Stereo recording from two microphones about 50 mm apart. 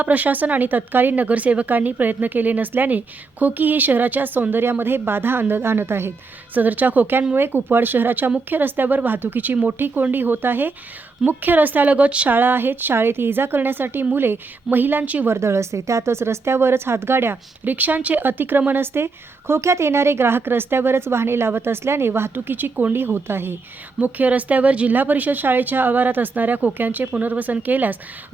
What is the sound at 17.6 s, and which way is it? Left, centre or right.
Speech, right.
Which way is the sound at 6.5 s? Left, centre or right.
Right.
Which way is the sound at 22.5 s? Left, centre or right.
Right.